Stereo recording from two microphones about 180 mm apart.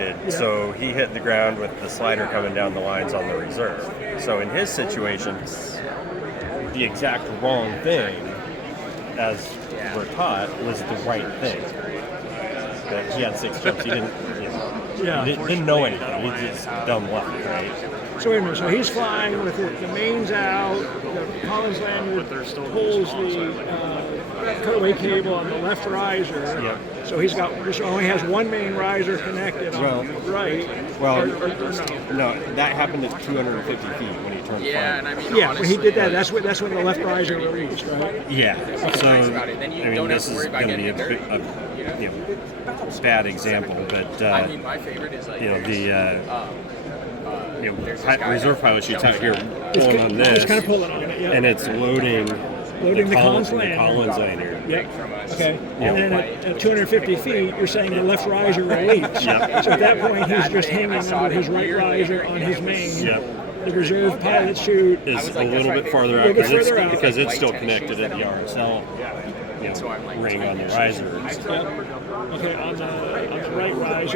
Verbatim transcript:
Yeah. So he hit the ground with the slider coming down the lines on the reserve. So in his situation, the exact wrong thing, as yeah. we're taught, was the right thing. That he had six jumps. He didn't, you know, yeah, he didn't, didn't know anything. He just dumb luck, right? So wait a minute. So he's flying with it, the mains out. The Collins Lanyard pulls the uh, cutaway cable on the left riser. Yep. So he's got just only has one main riser connected on well, the right. Well, or, or, or no. no, that happened at two hundred fifty feet when he turned. Yeah, and I mean, yeah, honestly, when he did that, that's when that's when the left riser released, right? Yeah. So I mean, this is going to be a, a you know, bad example, but uh, I mean, my favorite is like you know the. Uh, You know, reserve pilot sheets out here pulling on this, it's kind of pulling on it, yeah. and it's loading, loading the, the Collins lanyard. Collins lanyard. Yep. Okay. And yep. then at, at two hundred fifty feet, you're saying the left riser released. Yep. So at that point, he's just hanging under his right riser on his main. Yep. The reserve pilot chute is a little bit farther out because it's out. because it's still connected at the R S L you know, ring on the riser. Yep. Okay, on the on the right riser.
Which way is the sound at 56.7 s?
60° left (ahead or behind).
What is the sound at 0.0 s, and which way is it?
Speech, 15° left (ahead or behind).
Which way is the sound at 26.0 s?
15° left (ahead or behind).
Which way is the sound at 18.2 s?
10° left (ahead or behind).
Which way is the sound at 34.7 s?
5° left (ahead or behind).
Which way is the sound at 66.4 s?
55° left (ahead or behind).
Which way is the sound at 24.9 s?
25° left (ahead or behind).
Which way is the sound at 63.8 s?
60° left (ahead or behind).